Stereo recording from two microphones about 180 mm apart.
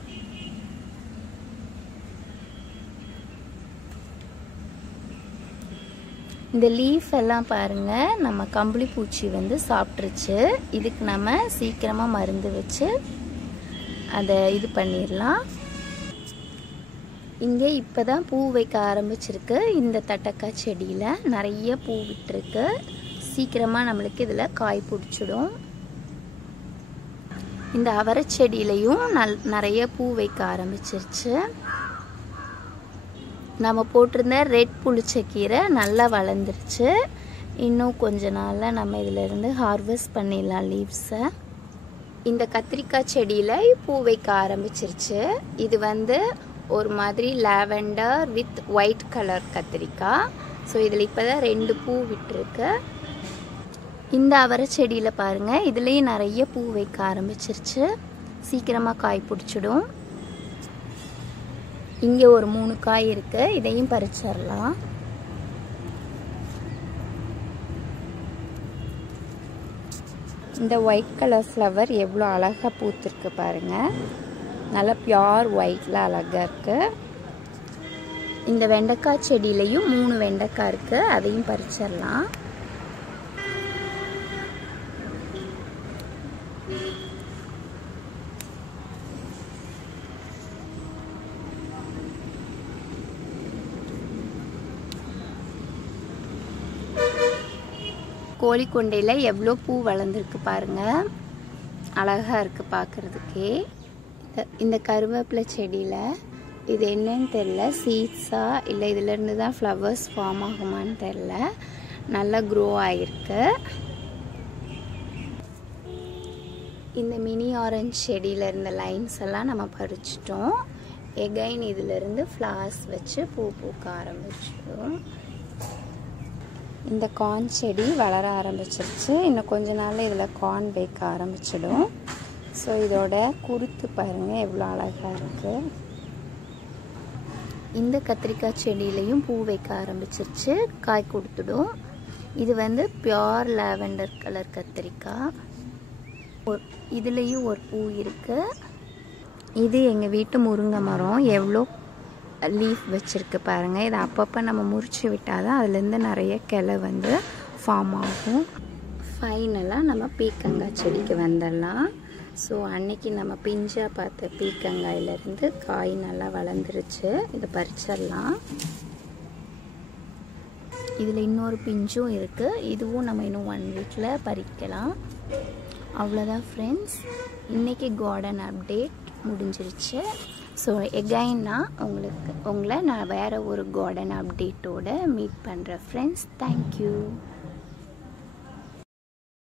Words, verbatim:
இந்த லீஃப் எல்லாம் பாருங்க நம்ம கம்பளி பூச்சி வந்து சாப்பிட்டுருச்சு. இதுக்கு நம்ம சீக்கிரமா மருந்து வச்சு அதை இது பண்ணிடலாம். இங்கே இப்போதான் பூ வைக்க ஆரம்பிச்சிருக்கு. இந்த தட்டக்காய் செடியில் நிறைய பூ விட்டுருக்கு. சீக்கிரமாக நம்மளுக்கு இதில் காய் பிடிச்சிடும். இந்த அவரை செடியிலையும் நல் நிறைய பூ வைக்க ஆரம்பிச்சிருச்சு. நம்ம போட்டிருந்த ரெட் புளிச்சக்கீரை நல்லா வளர்ந்துருச்சு. இன்னும் கொஞ்ச நாளில் நம்ம இதிலேருந்து ஹார்வெஸ்ட் பண்ணிடலாம் லீவ்ஸை. இந்த கத்திரிக்காய் செடியில் பூ வைக்க ஆரம்பிச்சிருச்சு. இது வந்து ஒரு மாதிரி லாவெண்டர் வித் ஒயிட் கலர் கத்திரிக்காய். ஸோ இதில் இப்போ தான் ரெண்டு பூ விட்டுருக்கு. இந்த அவரை செடியில் பாருங்கள், இதுலேயும் நிறைய பூ வைக்க ஆரம்பிச்சிருச்சு. சீக்கிரமாக காய் பிடிச்சிடும். இங்கே ஒரு மூணு காய் இருக்கு, இதையும் பறிச்சிடலாம். இந்த ஒயிட் கலர் ஃப்ளவர் எவ்வளோ அழகாக பூத்திருக்கு பாருங்க. நல்லா பியூர் ஒயிட்ல அழகாக இருக்கு. இந்த வெண்டைக்காய் செடியிலையும் மூணு வெண்டைக்காய் இருக்கு, அதையும் பறிச்சிடலாம். கோழிக்கொண்டையில் எவ்வளோ பூ வளர்ந்துருக்கு பாருங்க, அழகா இருக்கு பார்க்கறதுக்கே. இந்த கருவேப்பிலை செடியில் இது என்னன்னு தெரியல, சீட்ஸா இல்லை இதுலேருந்து தான் ஃப்ளவர்ஸ் ஃபார்ம் ஆகுமான்னு தெரியல. நல்லா க்ரோ ஆகிருக்கு. இந்த மினி ஆரஞ்சு செடியில் இருந்த லைன்ஸ் எல்லாம் நம்ம பறிச்சிட்டோம். எகைன் இதிலிருந்து ஃப்ளவர்ஸ் வச்சு பூ பூக்க ஆரம்பிச்சிட்டோம். இந்த கார்ன் செடி வளர ஆரம்பிச்சிருச்சு. இன்னும் கொஞ்ச நாளில் இதில் கார்ன் வைக்க ஆரம்பிச்சிடும். ஸோ இதோட குருத்து பாருங்கள் எவ்வளோ அழகாக இருக்குது. இந்த கத்திரிக்காய் செடியிலையும் பூ வைக்க ஆரம்பிச்சிருச்சு, காய் கொடுத்துடும். இது வந்து பியூர் லாவெண்டர் கலர் கத்திரிக்காய். ஒரு இதுலேயும் ஒரு பூ இருக்குது. இது எங்கள் வீட்டு முருங்கை மரம் எவ்வளோ லீஃப் வச்சுருக்கு பாருங்கள். இதை அப்பப்போ நம்ம முறிச்சு விட்டால் தான் அதுலேருந்து நிறைய கிளை வந்து ஃபார்ம் ஆகும். ஃபைனலாக நம்ம பீக்கங்காய் செடிக்கு வந்துடலாம். ஸோ அன்னைக்கு நம்ம பிஞ்சாக பார்த்த பீக்கங்காயிலேருந்து காய் நல்லா வளர்ந்துருச்சு. இதை பறிச்சிடலாம். இதில் இன்னொரு பிஞ்சும் இருக்குது. இதுவும் நம்ம இன்னும் ஒன் வீக்கில் பறிக்கலாம். அவ்வளோதான் ஃப்ரெண்ட்ஸ், இன்றைக்கி கார்டன் அப்டேட் முடிஞ்சிருச்சு. ஸோ எகைன் நான் உங்களுக்கு உங்களை நான் வேறு ஒரு கார்டன் அப்டேட்டோடு மீட் பண்ணுறேன் ஃப்ரெண்ட்ஸ். தேங்க்யூ.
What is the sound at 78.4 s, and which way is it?
A woman's voice, 15° right (ahead or behind).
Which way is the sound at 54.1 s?
5° right (ahead or behind).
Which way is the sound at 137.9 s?
10° right (ahead or behind).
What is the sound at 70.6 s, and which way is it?
A woman's voice, 10° right (ahead or behind).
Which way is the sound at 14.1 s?
10° right (ahead or behind).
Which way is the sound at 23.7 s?
10° right (ahead or behind).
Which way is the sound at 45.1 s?
Centre (ahead or behind).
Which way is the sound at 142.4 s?
10° right (ahead or behind).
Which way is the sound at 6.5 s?
10° right (ahead or behind).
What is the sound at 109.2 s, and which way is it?
Speech, centre (ahead or behind).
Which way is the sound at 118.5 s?
5° right (ahead or behind).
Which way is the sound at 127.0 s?
20° right (ahead or behind).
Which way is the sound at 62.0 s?
10° right (ahead or behind).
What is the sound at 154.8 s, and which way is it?
A woman's voice, centre (ahead or behind).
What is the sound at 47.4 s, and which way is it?
A woman's voice, 5° right (ahead or behind).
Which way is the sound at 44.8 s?
20° left (ahead or behind).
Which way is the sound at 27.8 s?
Centre (ahead or behind).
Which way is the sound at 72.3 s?
25° right (ahead or behind).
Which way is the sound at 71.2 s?
15° right (ahead or behind).